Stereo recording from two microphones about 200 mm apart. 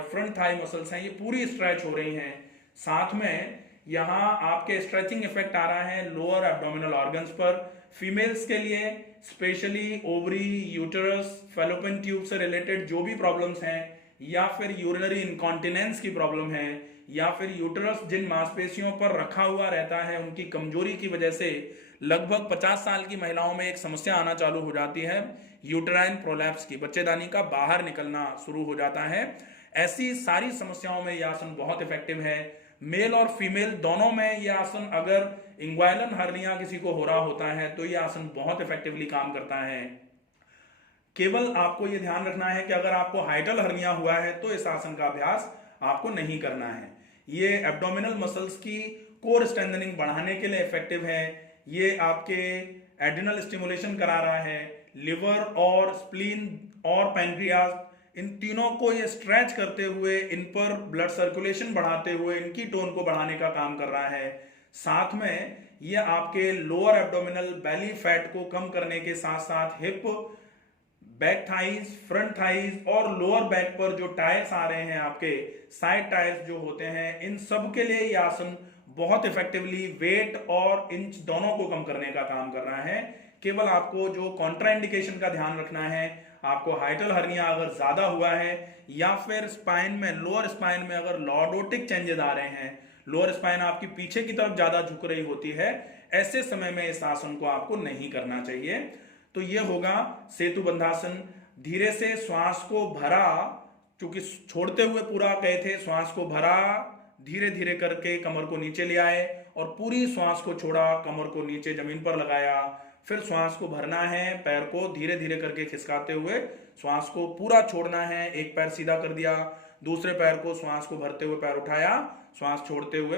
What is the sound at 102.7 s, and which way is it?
Speech, 55° left (ahead or behind).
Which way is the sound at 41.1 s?
55° left (ahead or behind).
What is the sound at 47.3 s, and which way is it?
A man's voice, 55° left (ahead or behind).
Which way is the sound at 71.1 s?
55° left (ahead or behind).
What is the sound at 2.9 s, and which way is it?
Speech, 60° left (ahead or behind).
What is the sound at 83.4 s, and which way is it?
Speech, 55° left (ahead or behind).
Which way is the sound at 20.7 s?
55° left (ahead or behind).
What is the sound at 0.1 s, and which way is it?
Speech, 55° left (ahead or behind).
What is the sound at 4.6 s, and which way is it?
Speech, 60° left (ahead or behind).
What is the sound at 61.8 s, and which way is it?
Speech, 55° left (ahead or behind).